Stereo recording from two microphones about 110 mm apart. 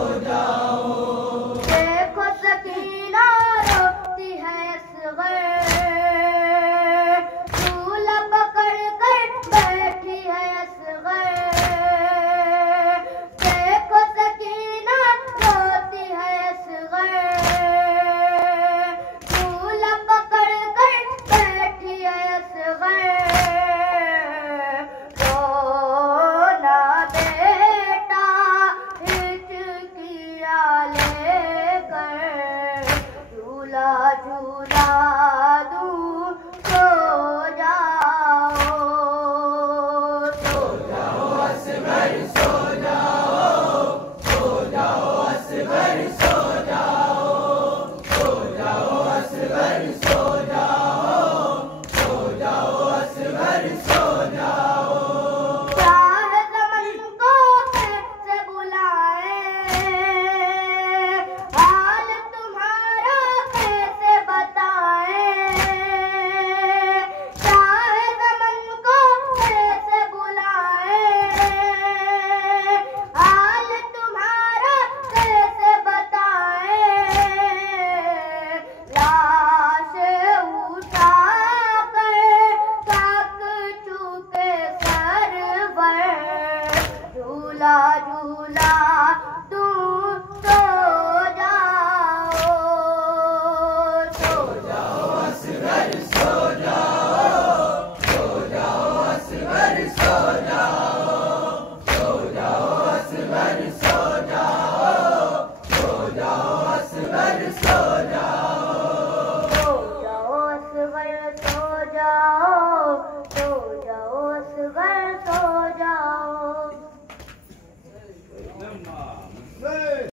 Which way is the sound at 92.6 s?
30° right (ahead or behind).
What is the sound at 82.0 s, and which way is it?
Singing, 35° right (ahead or behind).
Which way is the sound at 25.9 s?
25° right (ahead or behind).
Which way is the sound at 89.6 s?
25° right (ahead or behind).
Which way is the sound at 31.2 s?
30° right (ahead or behind).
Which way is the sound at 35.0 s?
30° right (ahead or behind).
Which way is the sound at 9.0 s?
35° right (ahead or behind).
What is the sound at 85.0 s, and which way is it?
Child singing, 30° right (ahead or behind).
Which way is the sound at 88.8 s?
30° right (ahead or behind).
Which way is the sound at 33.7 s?
35° right (ahead or behind).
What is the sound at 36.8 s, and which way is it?
Child singing, 30° right (ahead or behind).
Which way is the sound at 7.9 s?
30° right (ahead or behind).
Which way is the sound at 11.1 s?
30° right (ahead or behind).